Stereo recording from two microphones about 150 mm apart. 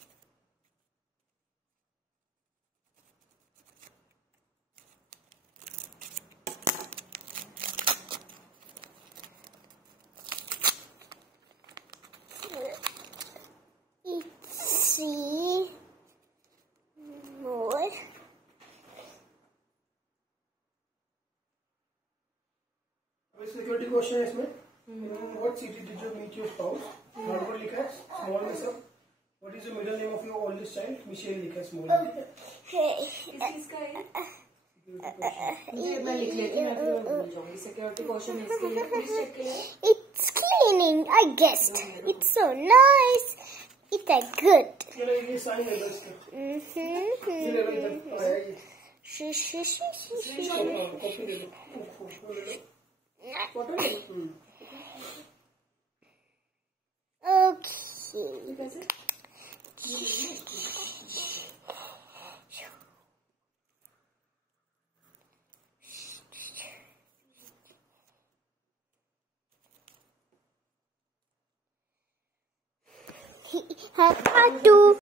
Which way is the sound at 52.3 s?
90° right.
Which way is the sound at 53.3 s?
15° right (ahead or behind).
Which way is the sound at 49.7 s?
90° right.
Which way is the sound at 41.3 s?
85° right.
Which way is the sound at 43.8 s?
5° right (ahead or behind).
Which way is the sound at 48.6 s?
90° right.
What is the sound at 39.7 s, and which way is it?
A child's voice, 15° right (ahead or behind).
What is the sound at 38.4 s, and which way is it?
Speech, 10° right (ahead or behind).